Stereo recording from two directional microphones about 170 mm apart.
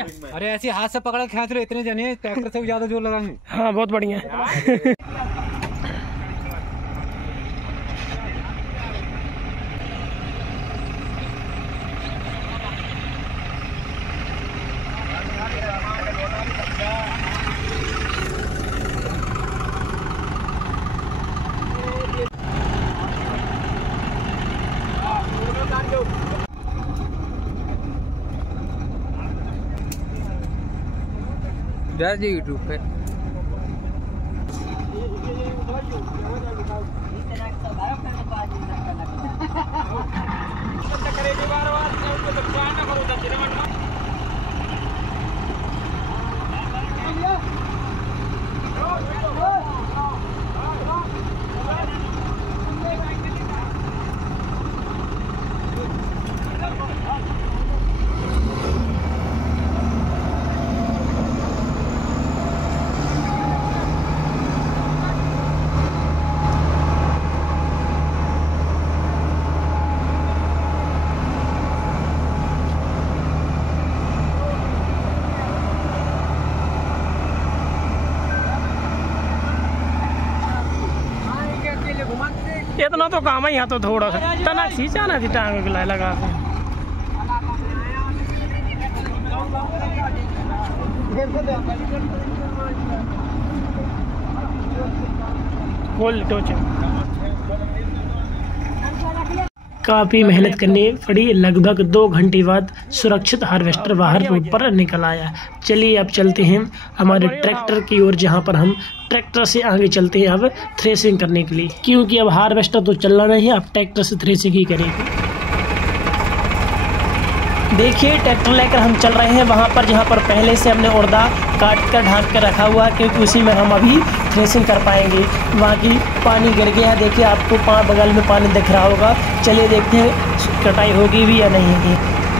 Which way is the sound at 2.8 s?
55° left (ahead or behind).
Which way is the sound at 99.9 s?
15° left (ahead or behind).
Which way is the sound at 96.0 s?
5° left (ahead or behind).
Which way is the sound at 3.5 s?
Centre (ahead or behind).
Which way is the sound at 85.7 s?
Centre (ahead or behind).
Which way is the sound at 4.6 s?
15° right (ahead or behind).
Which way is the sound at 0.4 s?
50° left (ahead or behind).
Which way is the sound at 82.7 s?
5° left (ahead or behind).